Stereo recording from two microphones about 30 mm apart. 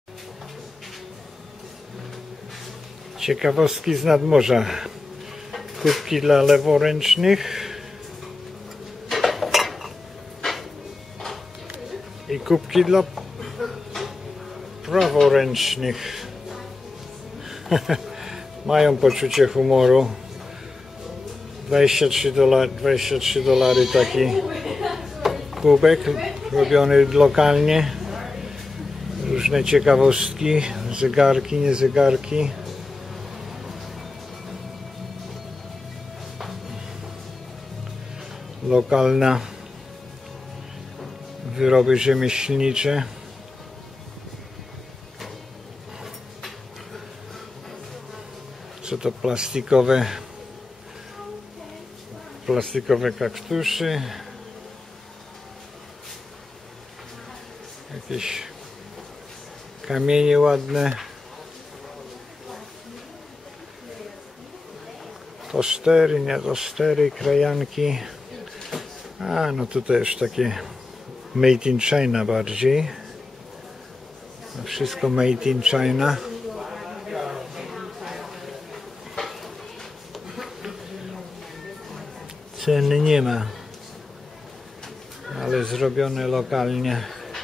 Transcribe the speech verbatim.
Ciekawostki z nadmorza. Kubki dla leworęcznych i kubki dla praworęcznych. Mają poczucie humoru. dwadzieścia trzy dolary taki kubek robiony lokalnie. Różne ciekawostki, zegarki, nie zegarki. Lokalne wyroby rzemieślnicze. Co to plastikowe plastikowe kaktusy, jakieś kamienie ładne, tostery, nie tostery, krajanki. A no tutaj już takie made in China bardziej. Wszystko made in China. Ceny nie ma, ale zrobione lokalnie.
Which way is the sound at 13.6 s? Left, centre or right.
Centre.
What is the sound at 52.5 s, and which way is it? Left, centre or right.
Speech, centre.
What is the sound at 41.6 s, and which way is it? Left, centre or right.
Speech, centre.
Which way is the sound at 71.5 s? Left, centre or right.
Right.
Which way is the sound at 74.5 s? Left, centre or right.
Centre.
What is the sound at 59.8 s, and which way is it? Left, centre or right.
Speech, centre.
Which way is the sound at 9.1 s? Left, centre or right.
Centre.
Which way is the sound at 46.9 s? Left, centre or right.
Centre.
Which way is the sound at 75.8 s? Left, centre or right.
Centre.